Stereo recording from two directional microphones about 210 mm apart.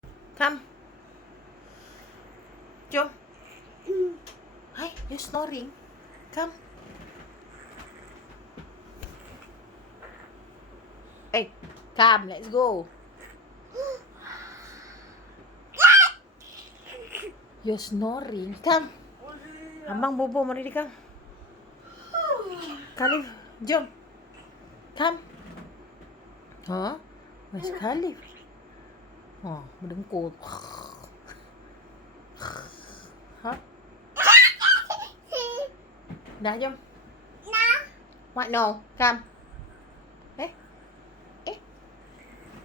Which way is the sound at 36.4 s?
20° left (ahead or behind).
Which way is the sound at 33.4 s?
20° left (ahead or behind).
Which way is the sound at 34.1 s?
10° right (ahead or behind).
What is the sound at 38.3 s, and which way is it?
A woman's voice, 10° left (ahead or behind).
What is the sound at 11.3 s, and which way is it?
A woman's voice, 10° left (ahead or behind).